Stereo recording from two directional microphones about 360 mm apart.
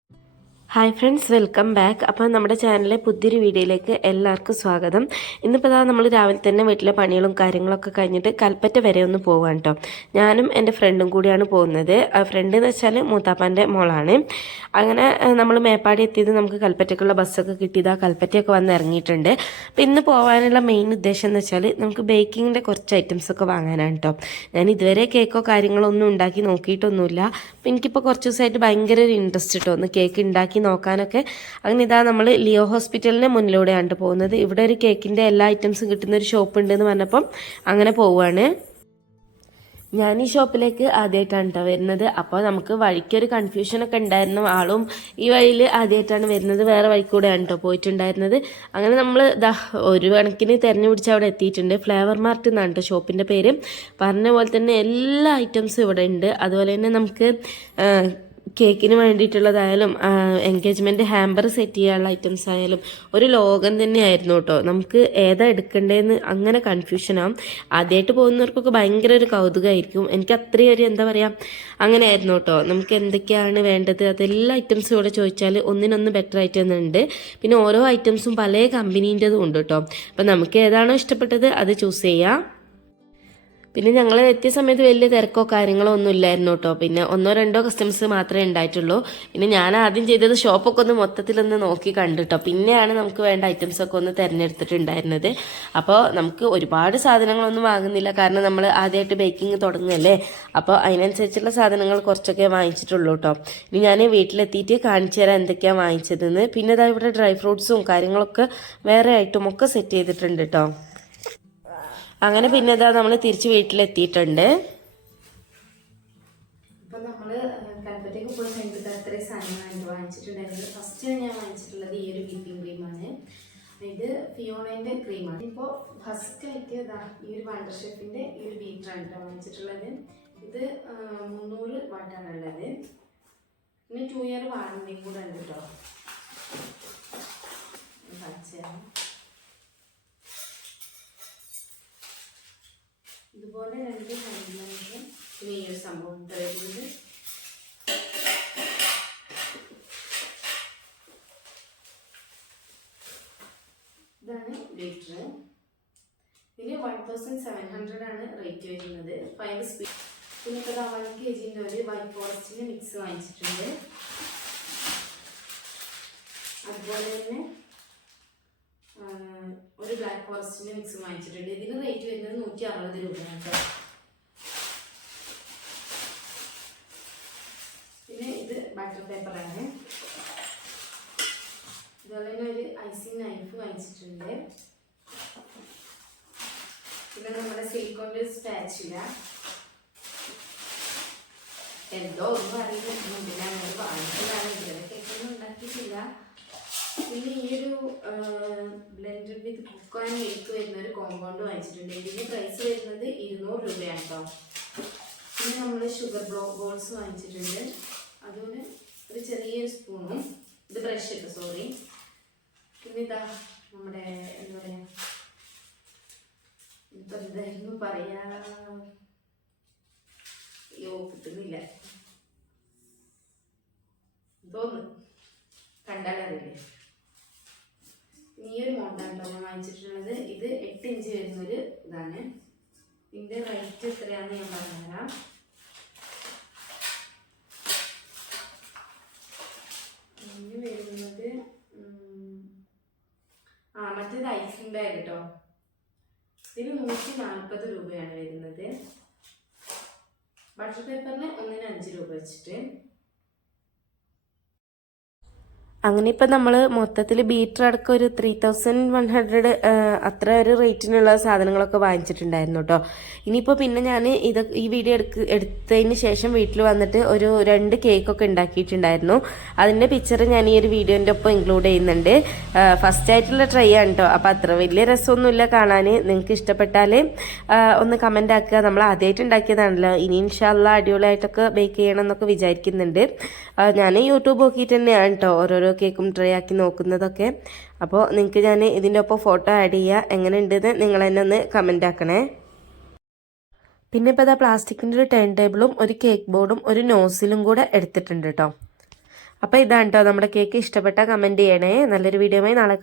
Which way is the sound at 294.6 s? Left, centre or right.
Centre.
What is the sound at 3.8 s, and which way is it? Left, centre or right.
A woman's voice, right.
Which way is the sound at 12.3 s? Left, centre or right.
Centre.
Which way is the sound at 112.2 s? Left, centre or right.
Centre.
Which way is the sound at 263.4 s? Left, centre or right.
Centre.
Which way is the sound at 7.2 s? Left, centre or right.
Right.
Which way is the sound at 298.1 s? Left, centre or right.
Right.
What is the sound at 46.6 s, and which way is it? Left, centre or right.
A woman's voice, centre.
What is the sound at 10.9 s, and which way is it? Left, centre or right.
A woman's voice, right.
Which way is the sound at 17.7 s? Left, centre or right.
Right.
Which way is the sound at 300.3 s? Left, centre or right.
Centre.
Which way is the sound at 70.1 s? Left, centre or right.
Centre.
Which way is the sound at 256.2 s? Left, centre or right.
Centre.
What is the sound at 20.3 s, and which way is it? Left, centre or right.
A woman's voice, centre.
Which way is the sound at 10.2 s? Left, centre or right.
Centre.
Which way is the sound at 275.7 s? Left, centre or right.
Centre.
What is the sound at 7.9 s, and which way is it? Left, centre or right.
A woman's voice, centre.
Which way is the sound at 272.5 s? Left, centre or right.
Right.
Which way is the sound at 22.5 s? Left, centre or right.
Centre.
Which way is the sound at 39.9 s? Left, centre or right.
Centre.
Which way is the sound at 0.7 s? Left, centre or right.
Right.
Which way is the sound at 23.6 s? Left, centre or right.
Centre.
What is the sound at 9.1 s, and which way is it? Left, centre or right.
A woman's voice, right.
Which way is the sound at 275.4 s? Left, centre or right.
Right.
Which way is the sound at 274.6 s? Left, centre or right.
Centre.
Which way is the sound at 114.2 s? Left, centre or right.
Centre.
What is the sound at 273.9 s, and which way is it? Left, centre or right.
A woman's voice, right.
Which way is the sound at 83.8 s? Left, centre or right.
Centre.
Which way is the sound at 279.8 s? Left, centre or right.
Centre.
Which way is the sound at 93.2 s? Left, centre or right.
Centre.